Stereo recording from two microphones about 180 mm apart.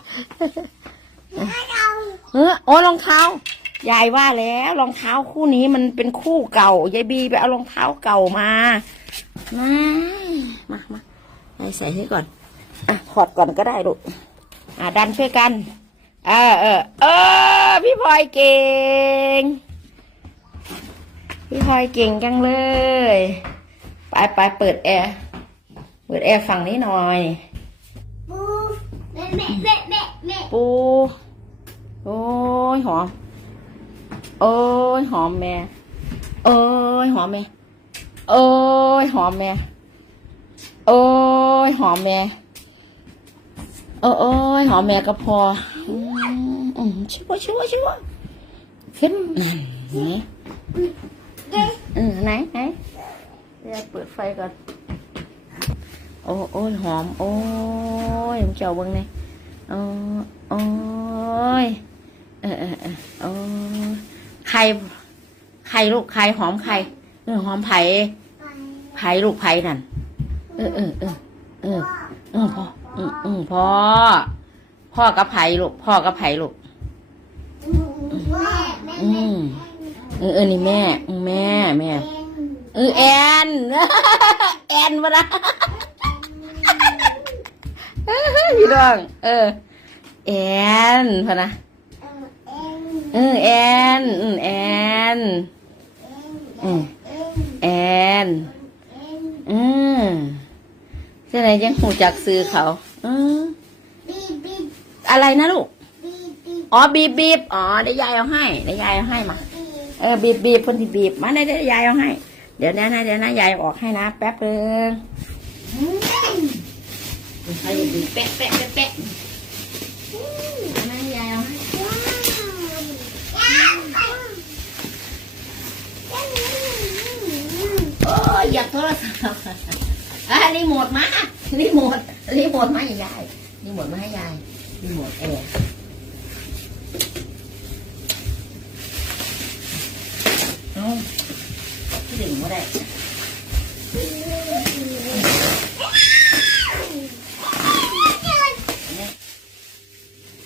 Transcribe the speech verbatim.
เออโอ้รองเท้ายายว่าแล้วรองเท้าคู่นี้มันเป็นคู่เก่ายายบีไปเอารองเท้าเก่ามามามามาใส่ให้ก่อนอ่ะถอดก่อนก็ได้ลูกอ่ะดันช่วยกันเออเออเออพี่พลอยเก่งพี่พลอยเก่งจังเลยไปไปเปิดแอร์เปิดแอร์ฝั่งนี้หน่อยปูแม่แม่แม่แม่แม่ปูโอ้ยหอมโอ้ยหอมแม่โอ้ยหอมแม่โอ้ยหอมแม่โอ้ยหอมแม่โอ้ยหอมแม่ก็พออืมอืมชิวชิวชิวเห็นนั่นนี่อืมไหนไหนเดี๋ยวเปิดไฟก่อนโอ้โอ้ยหอมโอ้ยผมเจ้าเบิ้งนี่โอ้โอ้ยเออเออเออโอ้ไข่ไข่ลูกไข่หอมไข่เออหอมไผ่ไผ่ลูกไผ่นั่นเออเออเออเออเออพ่ออืมอืมพ่อพ่อกับไผ่ลูกพ่อกับไผ่ลูกอืมเออเออนี่แม่แม่แม่เออแอนแอนมาละพี่น้องเออแอนพอนะเออแอนอืมแอนอืมแอนอืมเจ้าไหนยังหูจักซื้อเขาอืมอะไรนะลูกอ๋อบีบบีบอ๋อได้ยายเอาให้ได้ยายเอาให้มาเออบีบบีบคนที่บีบมาได้ได้ยายเอาให้เดี๋ยวนะเดี๋ยวนะยายออกให้นะแป๊บนึงใครบีบแปะแปะแปะแปะนั่นยายเอาให้โอ้ยอยากโทรศัพท์อ่ะรีโมทมารีโมทรีโมทมาให้ยายรีโมทมาให้ยายรีโมทแอร์เอาที่ดึงมาได้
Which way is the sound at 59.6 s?
15° left (ahead or behind).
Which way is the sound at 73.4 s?
20° left (ahead or behind).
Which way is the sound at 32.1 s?
25° left (ahead or behind).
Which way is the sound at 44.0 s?
30° left (ahead or behind).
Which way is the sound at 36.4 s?
45° left (ahead or behind).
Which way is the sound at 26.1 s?
50° left (ahead or behind).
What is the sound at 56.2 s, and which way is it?
Speech, 15° left (ahead or behind).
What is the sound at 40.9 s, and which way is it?
Speech, 30° left (ahead or behind).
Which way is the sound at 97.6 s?
20° left (ahead or behind).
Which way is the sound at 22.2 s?
30° left (ahead or behind).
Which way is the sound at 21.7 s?
40° left (ahead or behind).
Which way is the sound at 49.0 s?
35° left (ahead or behind).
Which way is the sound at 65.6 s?
15° left (ahead or behind).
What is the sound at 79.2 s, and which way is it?
A child's voice, 25° left (ahead or behind).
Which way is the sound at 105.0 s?
15° left (ahead or behind).